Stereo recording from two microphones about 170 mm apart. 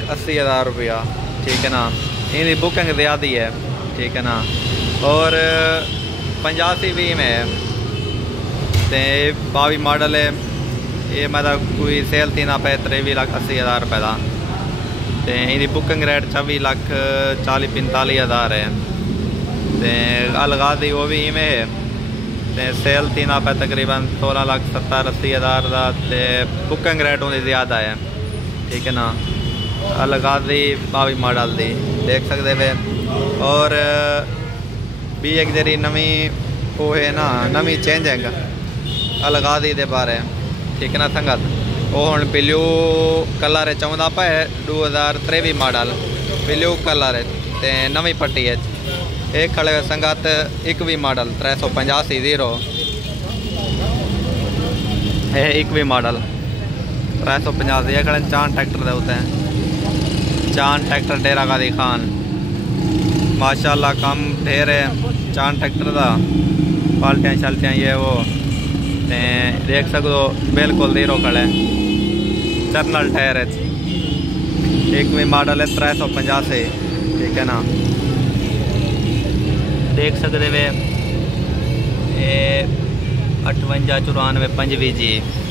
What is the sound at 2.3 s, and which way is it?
Speech, 5° right (ahead or behind).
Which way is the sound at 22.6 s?
10° right (ahead or behind).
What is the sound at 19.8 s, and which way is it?
Speech, 10° right (ahead or behind).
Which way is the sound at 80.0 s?
10° left (ahead or behind).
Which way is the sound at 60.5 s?
5° right (ahead or behind).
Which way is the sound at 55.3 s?
Centre (ahead or behind).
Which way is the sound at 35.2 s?
10° right (ahead or behind).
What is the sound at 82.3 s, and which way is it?
Speech, 10° left (ahead or behind).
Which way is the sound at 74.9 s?
15° right (ahead or behind).